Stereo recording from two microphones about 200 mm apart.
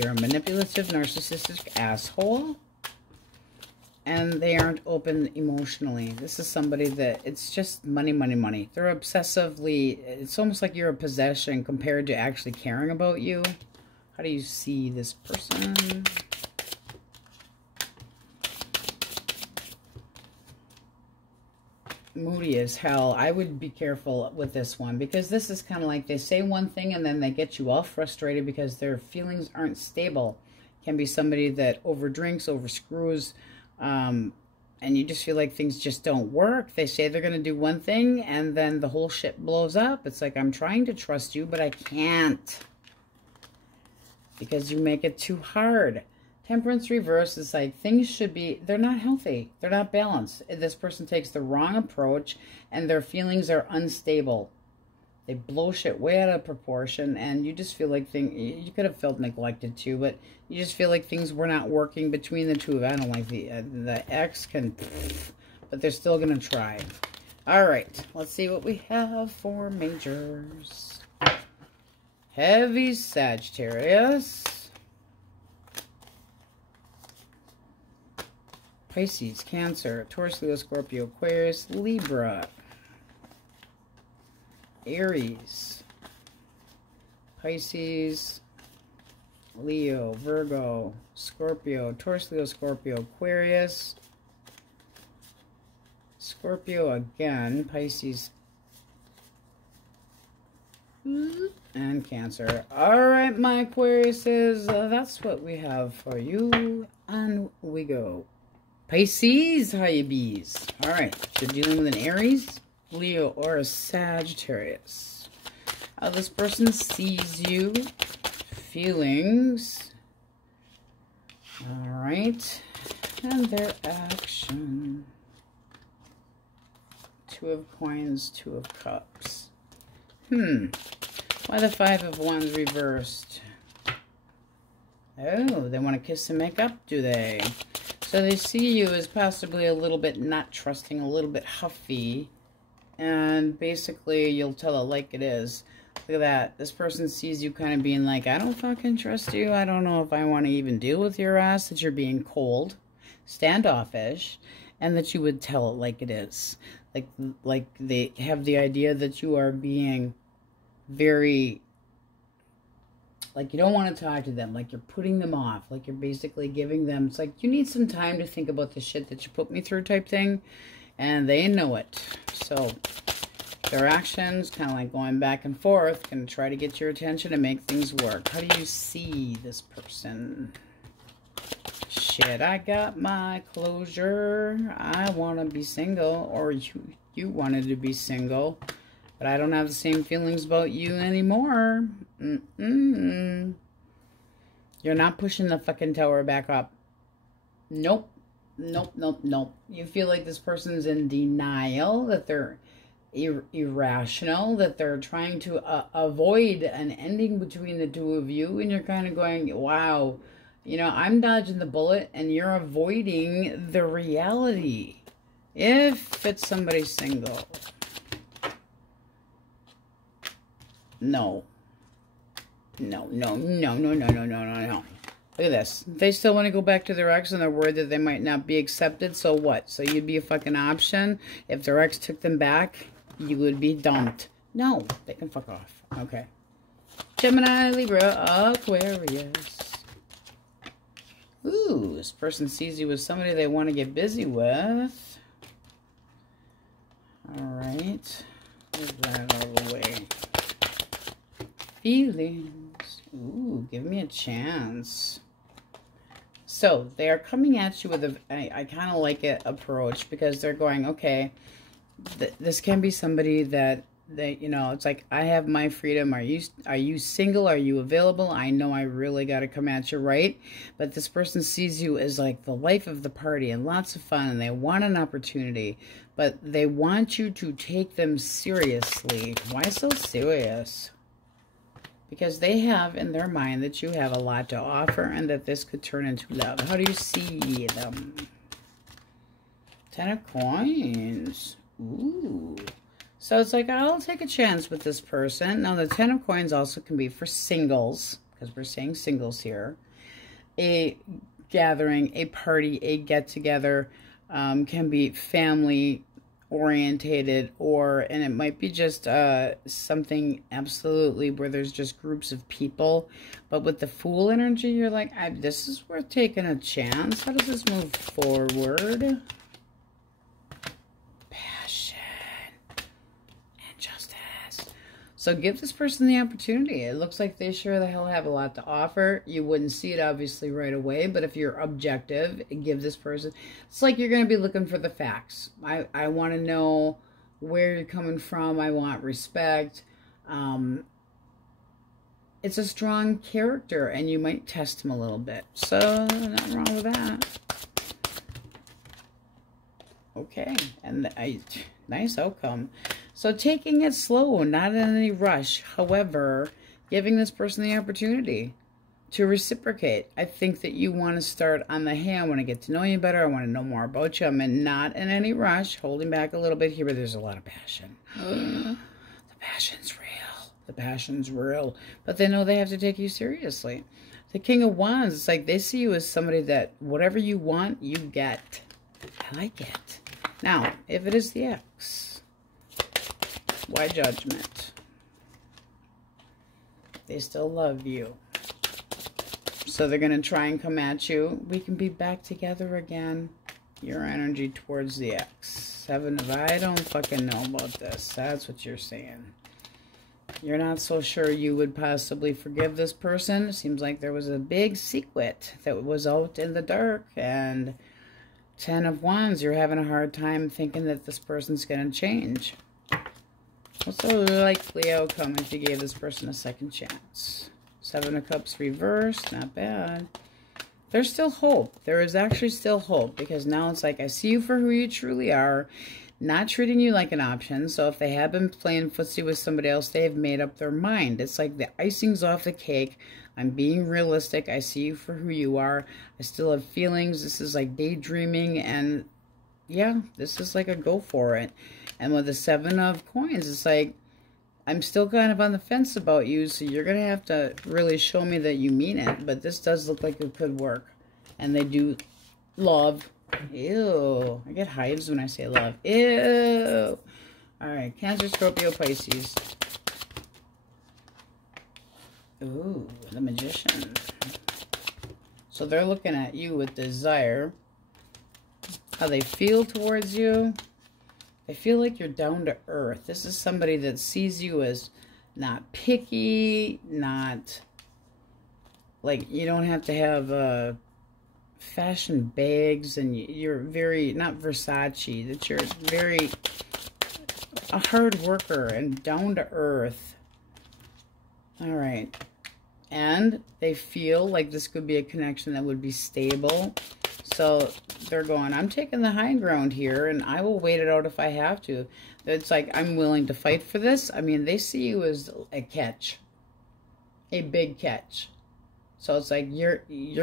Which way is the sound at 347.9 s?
25° left (ahead or behind).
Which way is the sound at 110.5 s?
30° left (ahead or behind).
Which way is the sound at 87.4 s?
50° left (ahead or behind).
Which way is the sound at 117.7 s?
30° left (ahead or behind).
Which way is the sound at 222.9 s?
55° left (ahead or behind).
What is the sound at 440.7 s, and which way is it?
Speech, 55° left (ahead or behind).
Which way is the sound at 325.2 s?
55° left (ahead or behind).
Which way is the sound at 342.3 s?
55° left (ahead or behind).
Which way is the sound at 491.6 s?
55° left (ahead or behind).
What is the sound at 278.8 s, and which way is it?
Speech, 25° left (ahead or behind).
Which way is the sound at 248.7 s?
25° left (ahead or behind).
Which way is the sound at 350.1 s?
50° left (ahead or behind).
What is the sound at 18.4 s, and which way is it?
Shuffling cards, 30° left (ahead or behind).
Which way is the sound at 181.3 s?
30° left (ahead or behind).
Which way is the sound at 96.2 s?
55° left (ahead or behind).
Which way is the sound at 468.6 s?
30° left (ahead or behind).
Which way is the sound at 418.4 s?
55° left (ahead or behind).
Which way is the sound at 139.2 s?
55° left (ahead or behind).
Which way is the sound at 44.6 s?
55° left (ahead or behind).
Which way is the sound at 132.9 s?
55° left (ahead or behind).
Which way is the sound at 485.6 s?
30° left (ahead or behind).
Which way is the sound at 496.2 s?
30° left (ahead or behind).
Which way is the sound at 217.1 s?
30° left (ahead or behind).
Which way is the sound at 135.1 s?
55° left (ahead or behind).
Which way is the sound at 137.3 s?
30° left (ahead or behind).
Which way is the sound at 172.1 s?
30° left (ahead or behind).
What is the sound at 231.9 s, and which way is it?
Speech, 50° left (ahead or behind).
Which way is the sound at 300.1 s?
55° left (ahead or behind).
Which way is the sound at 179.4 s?
55° left (ahead or behind).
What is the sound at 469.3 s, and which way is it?
Speech, 50° left (ahead or behind).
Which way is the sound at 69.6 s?
50° left (ahead or behind).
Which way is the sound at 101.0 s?
55° left (ahead or behind).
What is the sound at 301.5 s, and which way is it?
Speech, 55° left (ahead or behind).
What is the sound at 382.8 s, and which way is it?
Shuffling cards, 25° left (ahead or behind).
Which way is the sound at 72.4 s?
55° left (ahead or behind).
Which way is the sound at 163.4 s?
50° left (ahead or behind).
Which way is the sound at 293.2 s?
55° left (ahead or behind).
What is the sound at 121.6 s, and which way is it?
Speech, 50° left (ahead or behind).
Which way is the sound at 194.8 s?
55° left (ahead or behind).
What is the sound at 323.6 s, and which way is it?
Whispering, 55° left (ahead or behind).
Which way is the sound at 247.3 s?
55° left (ahead or behind).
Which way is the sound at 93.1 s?
55° left (ahead or behind).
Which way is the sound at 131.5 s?
55° left (ahead or behind).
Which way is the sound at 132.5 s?
30° left (ahead or behind).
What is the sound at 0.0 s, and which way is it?
Speech, 30° left (ahead or behind).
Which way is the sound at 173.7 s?
55° left (ahead or behind).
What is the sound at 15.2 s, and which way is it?
Speech, 30° left (ahead or behind).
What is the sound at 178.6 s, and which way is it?
Chopping, 55° left (ahead or behind).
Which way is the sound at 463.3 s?
25° left (ahead or behind).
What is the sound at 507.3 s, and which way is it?
Speech, 55° left (ahead or behind).